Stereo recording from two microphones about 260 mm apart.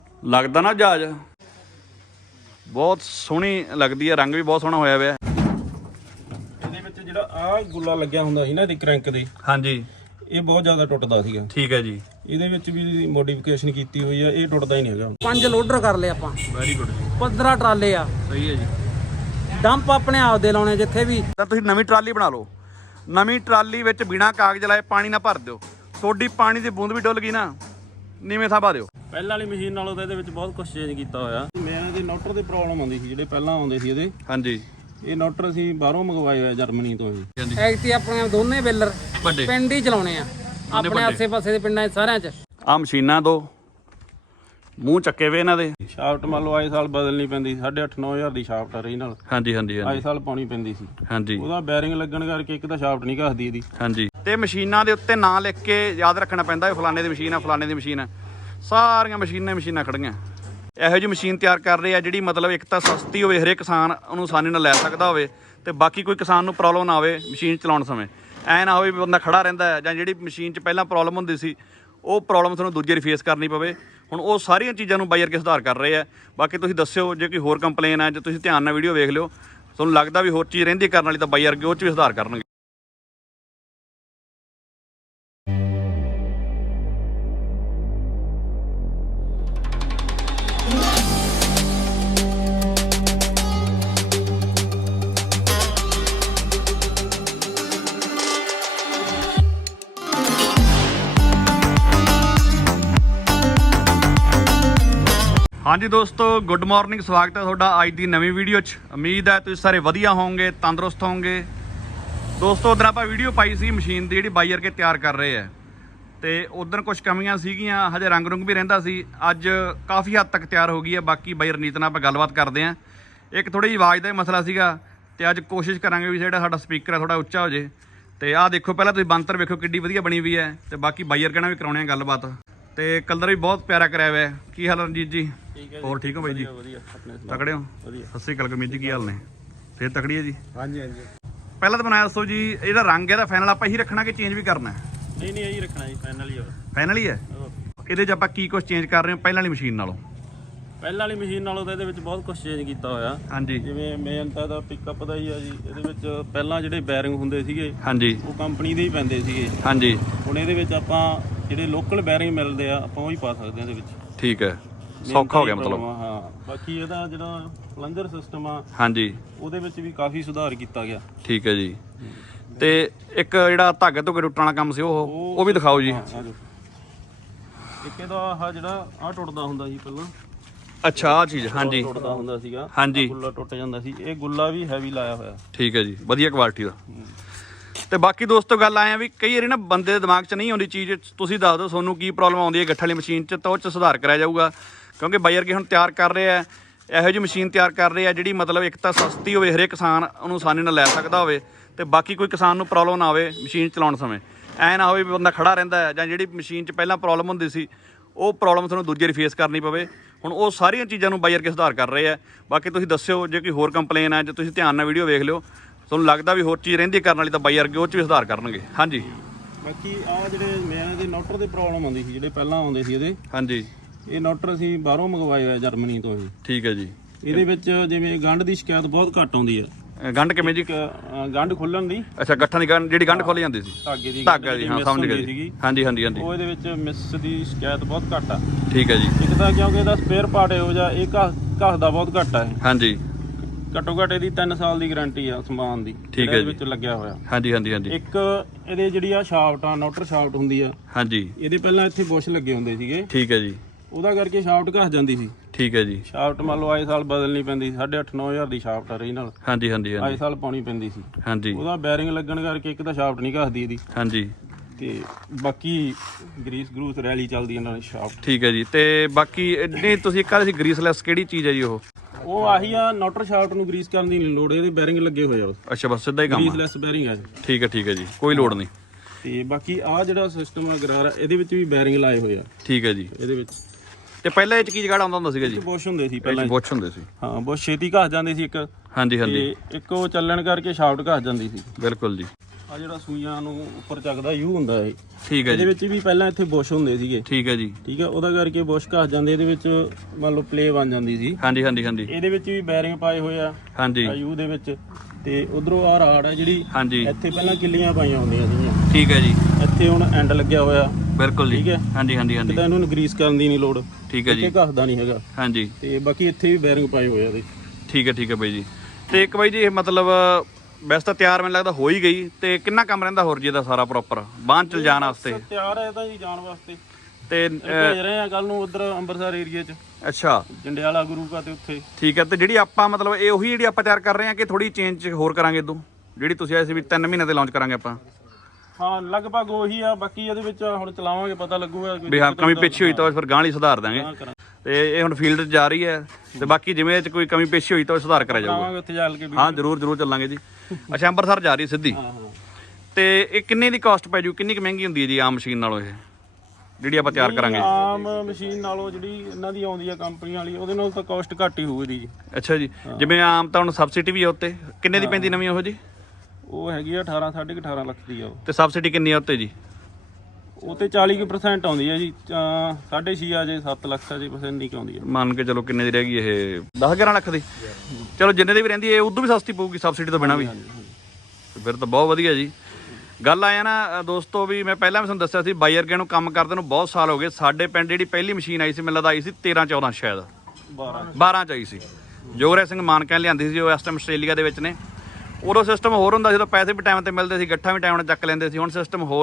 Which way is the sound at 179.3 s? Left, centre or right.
Centre.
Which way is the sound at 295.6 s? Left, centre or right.
Centre.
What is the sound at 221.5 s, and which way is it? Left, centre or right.
Speech, right.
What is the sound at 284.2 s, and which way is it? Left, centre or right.
Speech, centre.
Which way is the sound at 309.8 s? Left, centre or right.
Centre.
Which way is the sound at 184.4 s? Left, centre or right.
Centre.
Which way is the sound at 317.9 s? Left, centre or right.
Centre.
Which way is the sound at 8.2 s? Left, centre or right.
Right.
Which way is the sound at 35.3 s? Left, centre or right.
Right.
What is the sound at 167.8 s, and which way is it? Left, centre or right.
A man's voice, right.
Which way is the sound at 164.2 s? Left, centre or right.
Centre.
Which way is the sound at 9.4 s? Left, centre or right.
Centre.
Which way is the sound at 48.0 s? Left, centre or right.
Centre.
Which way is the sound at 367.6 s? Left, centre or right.
Centre.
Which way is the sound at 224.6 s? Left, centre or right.
Right.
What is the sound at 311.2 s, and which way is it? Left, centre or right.
A man's voice, centre.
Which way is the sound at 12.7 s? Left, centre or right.
Right.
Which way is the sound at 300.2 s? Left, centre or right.
Right.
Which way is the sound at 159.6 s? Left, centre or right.
Centre.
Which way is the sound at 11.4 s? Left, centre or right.
Centre.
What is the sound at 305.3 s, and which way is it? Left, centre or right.
Speech, right.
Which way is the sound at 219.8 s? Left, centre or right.
Centre.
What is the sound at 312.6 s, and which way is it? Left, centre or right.
Speech, centre.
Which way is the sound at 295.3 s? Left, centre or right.
Centre.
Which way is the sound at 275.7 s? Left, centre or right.
Centre.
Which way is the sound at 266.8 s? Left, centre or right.
Right.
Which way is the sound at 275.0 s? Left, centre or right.
Right.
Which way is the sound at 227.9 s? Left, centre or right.
Centre.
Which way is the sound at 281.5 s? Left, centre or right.
Right.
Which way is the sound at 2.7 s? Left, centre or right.
Centre.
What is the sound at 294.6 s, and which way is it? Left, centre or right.
Speech, centre.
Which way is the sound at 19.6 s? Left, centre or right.
Centre.